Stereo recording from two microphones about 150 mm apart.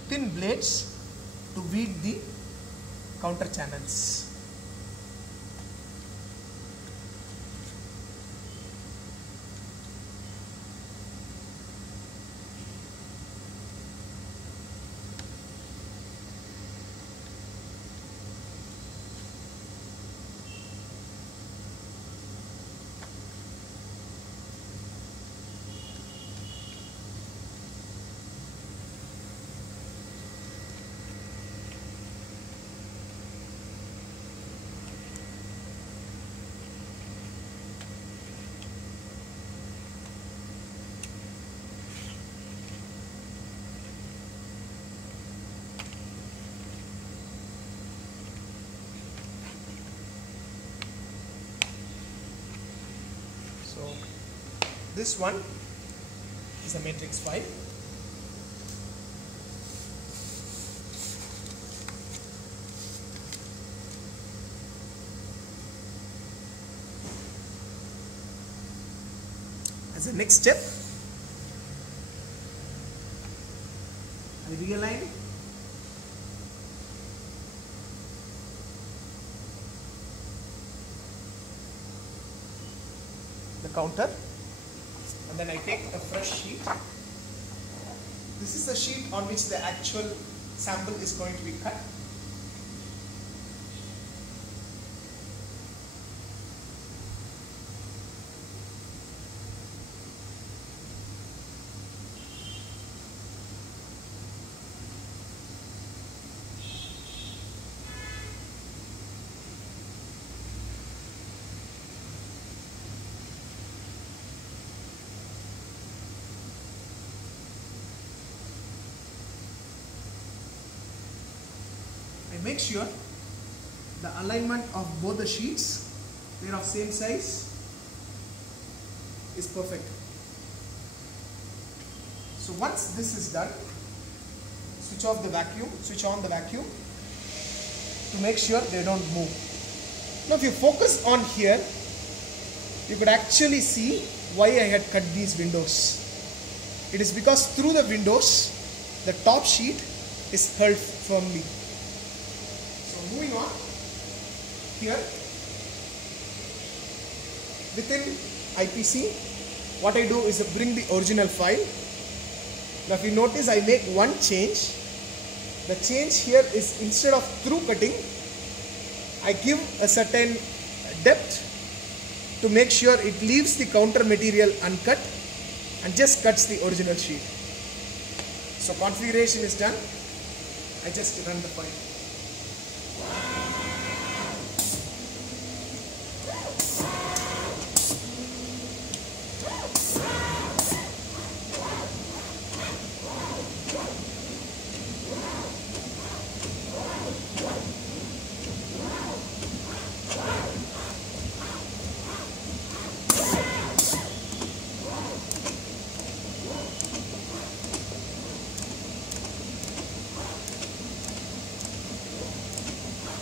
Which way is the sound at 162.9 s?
50° right (ahead or behind).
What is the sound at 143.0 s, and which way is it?
Speech, 70° right (ahead or behind).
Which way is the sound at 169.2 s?
55° right (ahead or behind).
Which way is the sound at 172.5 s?
90° right.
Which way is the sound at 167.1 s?
50° right (ahead or behind).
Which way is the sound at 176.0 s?
70° right (ahead or behind).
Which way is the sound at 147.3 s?
65° right (ahead or behind).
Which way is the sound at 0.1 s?
5° left (ahead or behind).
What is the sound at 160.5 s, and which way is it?
Speech, 55° right (ahead or behind).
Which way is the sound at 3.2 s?
5° right (ahead or behind).